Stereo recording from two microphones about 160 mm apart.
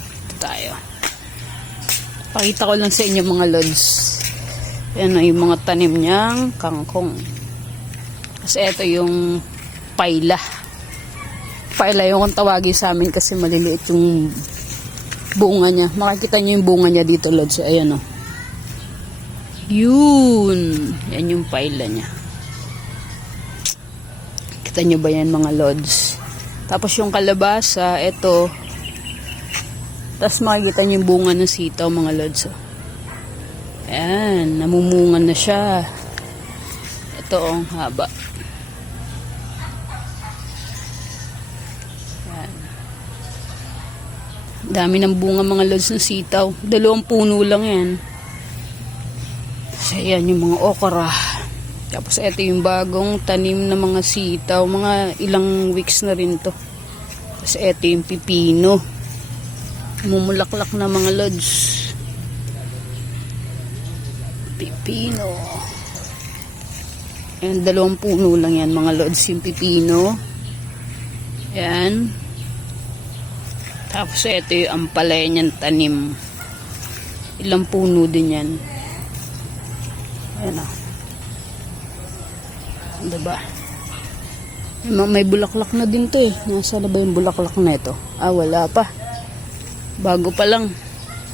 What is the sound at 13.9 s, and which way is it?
Speech, 40° right (ahead or behind).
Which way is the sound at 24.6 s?
5° right (ahead or behind).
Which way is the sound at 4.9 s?
10° right (ahead or behind).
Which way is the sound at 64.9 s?
10° right (ahead or behind).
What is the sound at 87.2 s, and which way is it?
Speech, 20° right (ahead or behind).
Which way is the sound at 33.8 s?
10° left (ahead or behind).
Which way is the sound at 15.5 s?
25° right (ahead or behind).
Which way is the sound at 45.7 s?
5° left (ahead or behind).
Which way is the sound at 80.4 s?
15° right (ahead or behind).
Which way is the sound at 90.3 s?
Centre (ahead or behind).